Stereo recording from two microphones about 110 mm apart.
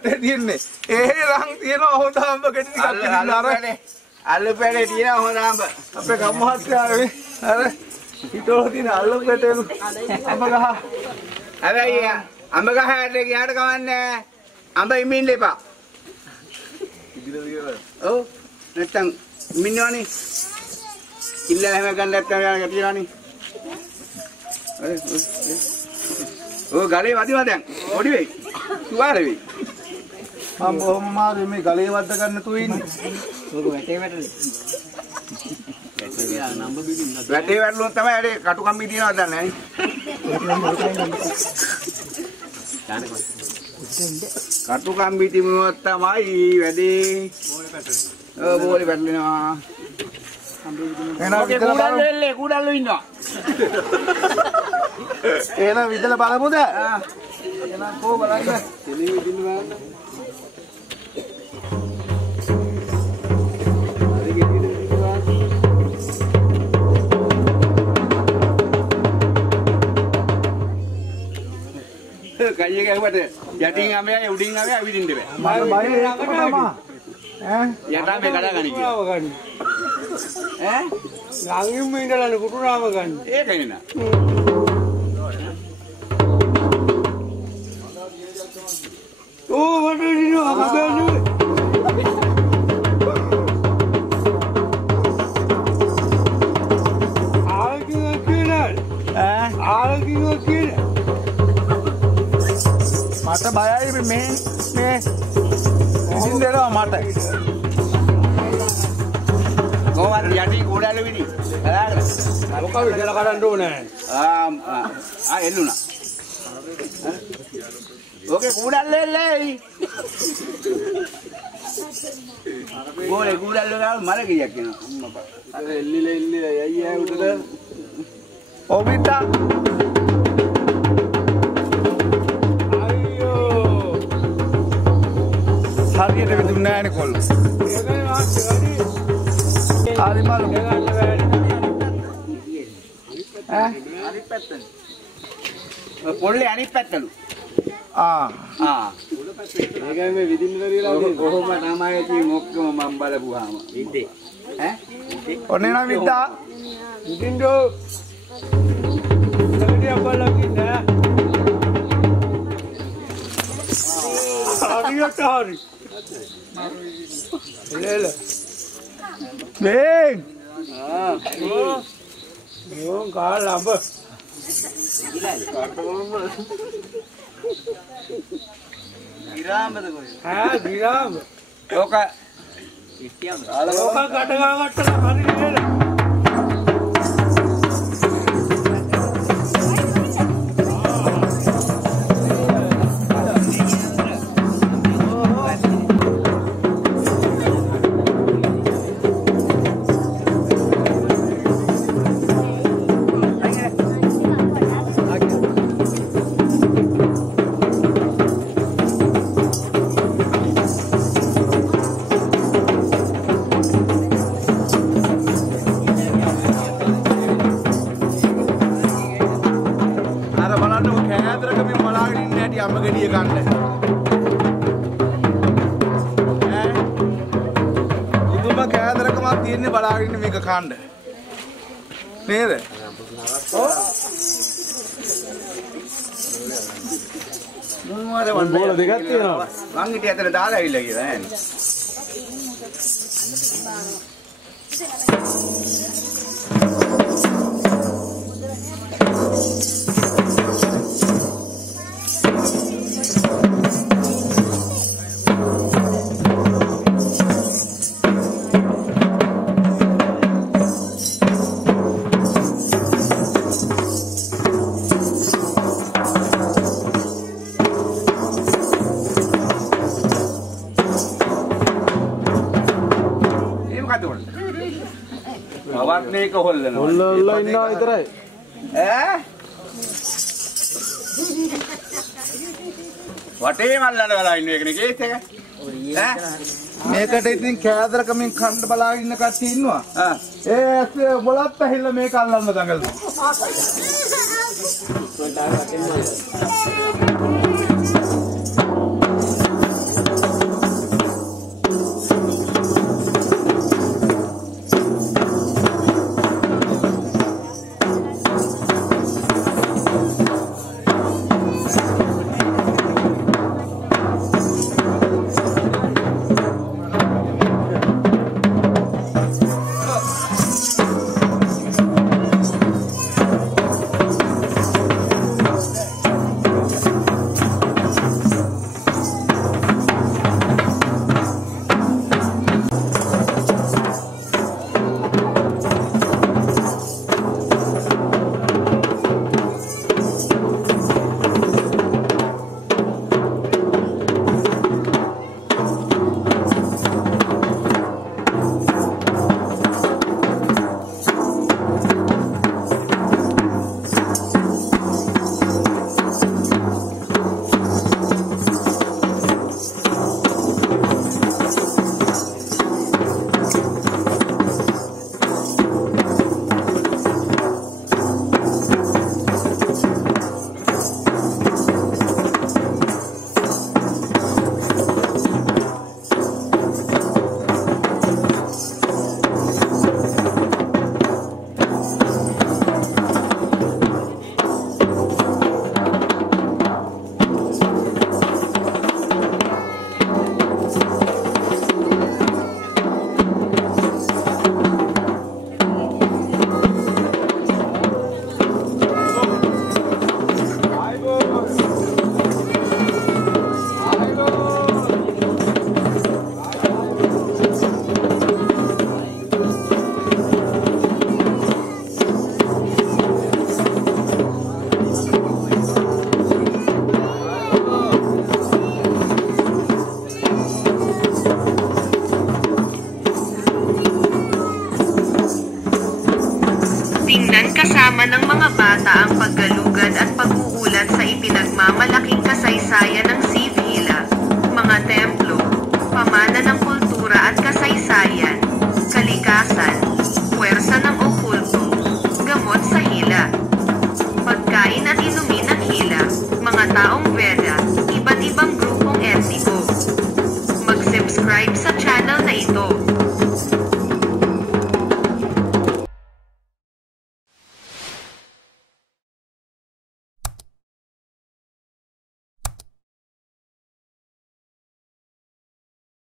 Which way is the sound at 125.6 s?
20° right (ahead or behind).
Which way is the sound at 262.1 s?
5° left (ahead or behind).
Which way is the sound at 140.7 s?
40° right (ahead or behind).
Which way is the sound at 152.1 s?
45° right (ahead or behind).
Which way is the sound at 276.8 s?
40° left (ahead or behind).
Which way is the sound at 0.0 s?
5° right (ahead or behind).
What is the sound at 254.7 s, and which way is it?
Music, 15° right (ahead or behind).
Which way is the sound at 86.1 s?
45° right (ahead or behind).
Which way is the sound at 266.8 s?
35° left (ahead or behind).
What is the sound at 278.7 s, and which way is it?
Speech, 15° left (ahead or behind).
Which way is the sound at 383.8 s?
65° left (ahead or behind).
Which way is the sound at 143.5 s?
35° right (ahead or behind).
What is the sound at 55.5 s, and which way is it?
A man's voice, 5° right (ahead or behind).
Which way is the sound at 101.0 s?
40° right (ahead or behind).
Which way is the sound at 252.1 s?
5° left (ahead or behind).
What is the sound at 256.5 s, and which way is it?
Music, 5° left (ahead or behind).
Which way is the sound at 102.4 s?
30° right (ahead or behind).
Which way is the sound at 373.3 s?
25° left (ahead or behind).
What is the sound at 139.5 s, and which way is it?
Music, 20° right (ahead or behind).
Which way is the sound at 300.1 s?
35° left (ahead or behind).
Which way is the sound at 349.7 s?
40° left (ahead or behind).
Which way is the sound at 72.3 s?
35° right (ahead or behind).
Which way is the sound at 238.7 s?
40° left (ahead or behind).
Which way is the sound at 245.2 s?
20° right (ahead or behind).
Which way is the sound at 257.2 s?
10° right (ahead or behind).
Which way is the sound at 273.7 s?
20° left (ahead or behind).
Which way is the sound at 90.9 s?
45° right (ahead or behind).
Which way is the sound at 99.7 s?
5° left (ahead or behind).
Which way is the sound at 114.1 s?
20° right (ahead or behind).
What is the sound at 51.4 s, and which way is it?
A man's voice, 15° right (ahead or behind).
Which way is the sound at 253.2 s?
Centre (ahead or behind).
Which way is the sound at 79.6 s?
15° right (ahead or behind).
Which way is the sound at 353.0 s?
20° left (ahead or behind).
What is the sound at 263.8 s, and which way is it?
Music, 30° left (ahead or behind).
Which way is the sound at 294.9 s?
30° left (ahead or behind).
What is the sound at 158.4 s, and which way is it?
Music, 45° right (ahead or behind).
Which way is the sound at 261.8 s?
10° right (ahead or behind).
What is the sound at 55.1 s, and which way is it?
A man's voice, 15° right (ahead or behind).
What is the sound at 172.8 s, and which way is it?
Speech, 10° right (ahead or behind).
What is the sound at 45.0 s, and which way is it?
Speech, 25° right (ahead or behind).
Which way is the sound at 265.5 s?
35° left (ahead or behind).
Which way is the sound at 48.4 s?
25° right (ahead or behind).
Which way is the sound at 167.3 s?
5° left (ahead or behind).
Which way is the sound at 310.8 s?
20° left (ahead or behind).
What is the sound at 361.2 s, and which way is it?
Music, 45° left (ahead or behind).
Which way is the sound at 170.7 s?
20° right (ahead or behind).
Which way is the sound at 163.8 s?
25° right (ahead or behind).